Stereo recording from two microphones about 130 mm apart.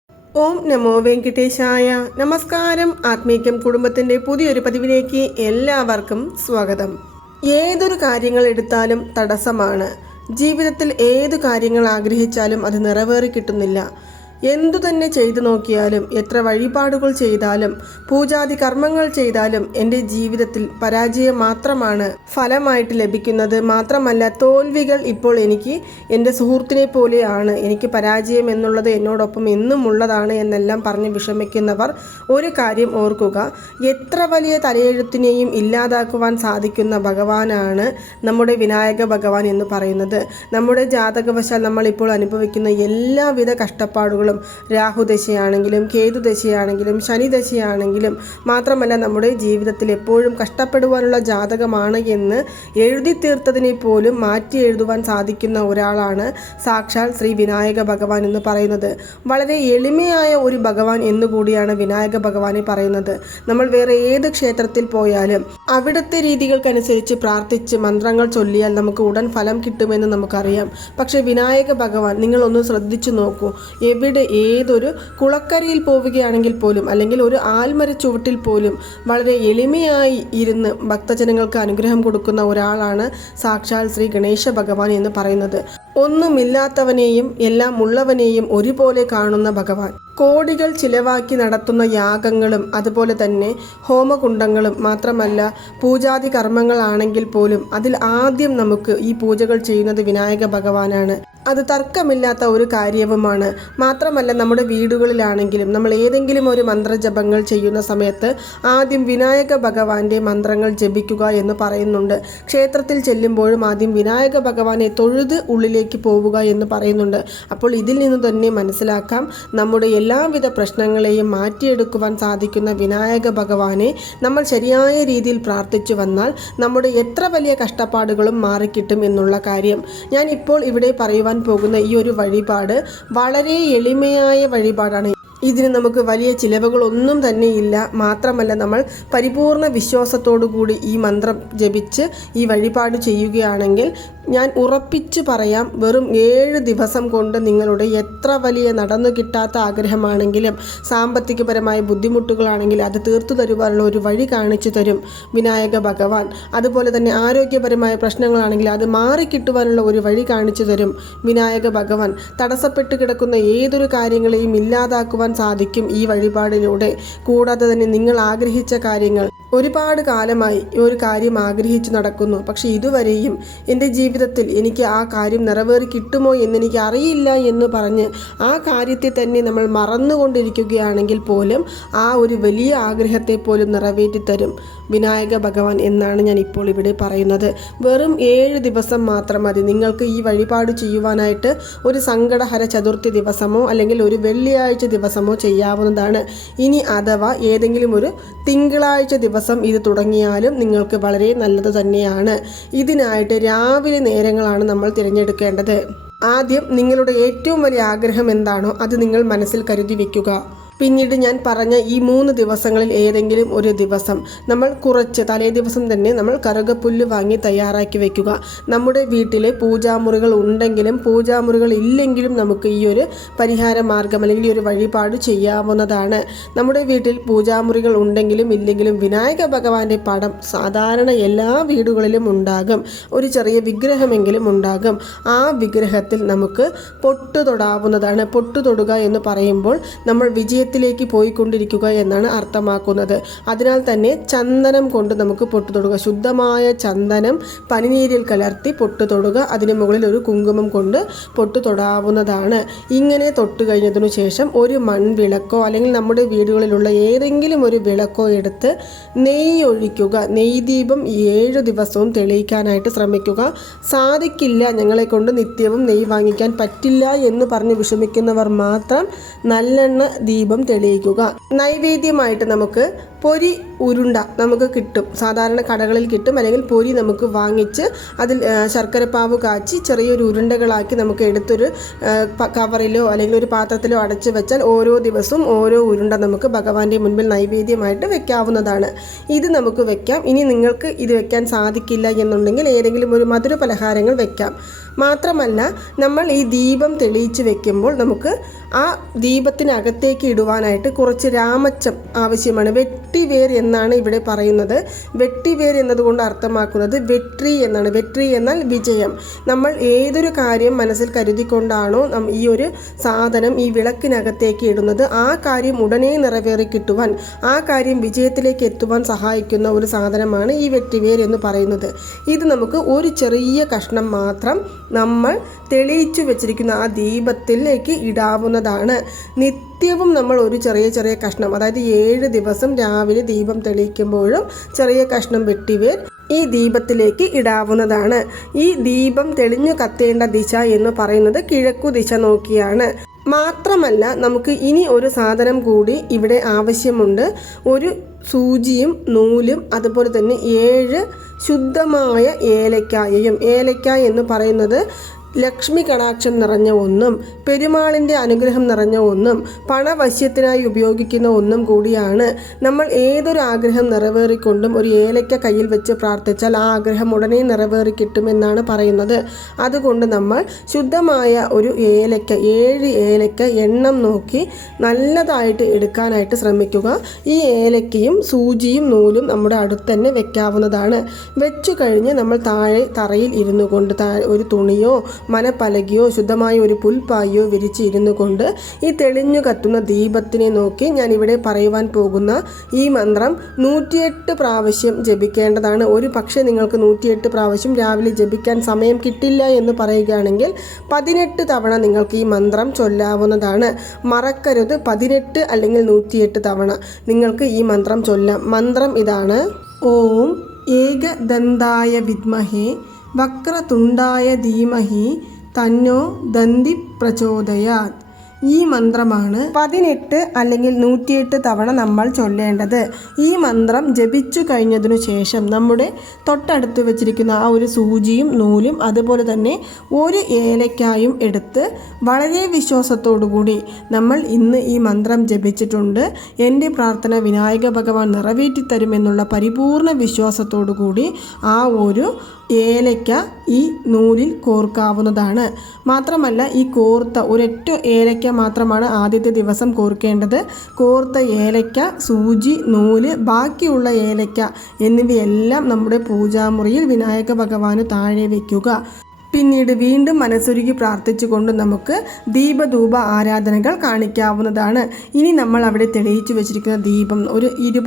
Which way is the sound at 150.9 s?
30° left (ahead or behind).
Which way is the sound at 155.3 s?
30° left (ahead or behind).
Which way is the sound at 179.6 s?
40° left (ahead or behind).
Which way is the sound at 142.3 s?
20° left (ahead or behind).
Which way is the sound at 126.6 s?
25° left (ahead or behind).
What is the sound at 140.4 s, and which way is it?
A woman's voice, 25° left (ahead or behind).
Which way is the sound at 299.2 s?
35° left (ahead or behind).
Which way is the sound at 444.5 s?
40° left (ahead or behind).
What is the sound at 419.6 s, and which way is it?
Speech, 20° left (ahead or behind).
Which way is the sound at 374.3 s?
20° left (ahead or behind).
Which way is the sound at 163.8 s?
35° left (ahead or behind).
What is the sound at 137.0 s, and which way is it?
A woman's voice, 30° left (ahead or behind).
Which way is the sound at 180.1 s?
25° left (ahead or behind).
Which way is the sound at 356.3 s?
35° left (ahead or behind).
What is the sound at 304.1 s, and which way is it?
A woman's voice, 25° left (ahead or behind).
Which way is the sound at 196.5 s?
25° left (ahead or behind).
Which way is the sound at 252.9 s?
30° left (ahead or behind).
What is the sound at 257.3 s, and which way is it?
Speech, 30° left (ahead or behind).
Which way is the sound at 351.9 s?
25° left (ahead or behind).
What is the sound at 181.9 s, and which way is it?
Speech, 30° left (ahead or behind).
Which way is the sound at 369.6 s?
20° left (ahead or behind).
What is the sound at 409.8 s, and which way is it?
Speech, 25° left (ahead or behind).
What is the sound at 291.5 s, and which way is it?
Speech, 35° left (ahead or behind).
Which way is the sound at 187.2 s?
50° left (ahead or behind).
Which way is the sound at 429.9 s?
25° left (ahead or behind).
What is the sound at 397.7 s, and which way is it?
A woman's voice, 20° left (ahead or behind).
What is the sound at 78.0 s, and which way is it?
Speech, 50° left (ahead or behind).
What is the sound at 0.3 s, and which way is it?
Speech, 20° left (ahead or behind).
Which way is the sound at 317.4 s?
15° left (ahead or behind).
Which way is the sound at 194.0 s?
30° left (ahead or behind).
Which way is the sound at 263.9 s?
30° left (ahead or behind).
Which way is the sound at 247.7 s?
25° left (ahead or behind).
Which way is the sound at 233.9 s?
35° left (ahead or behind).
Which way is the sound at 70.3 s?
35° left (ahead or behind).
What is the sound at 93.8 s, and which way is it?
Speech, 20° left (ahead or behind).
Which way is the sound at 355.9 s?
45° left (ahead or behind).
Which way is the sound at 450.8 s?
25° left (ahead or behind).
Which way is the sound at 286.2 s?
25° left (ahead or behind).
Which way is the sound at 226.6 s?
30° left (ahead or behind).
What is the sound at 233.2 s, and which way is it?
Speech, 25° left (ahead or behind).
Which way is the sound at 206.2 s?
30° left (ahead or behind).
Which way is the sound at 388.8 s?
20° left (ahead or behind).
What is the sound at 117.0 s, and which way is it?
A woman's voice, 35° left (ahead or behind).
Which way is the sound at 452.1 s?
25° left (ahead or behind).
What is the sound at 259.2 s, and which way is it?
Speech, 30° left (ahead or behind).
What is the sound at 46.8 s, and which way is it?
Speech, 20° left (ahead or behind).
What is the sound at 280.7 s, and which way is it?
Speech, 30° left (ahead or behind).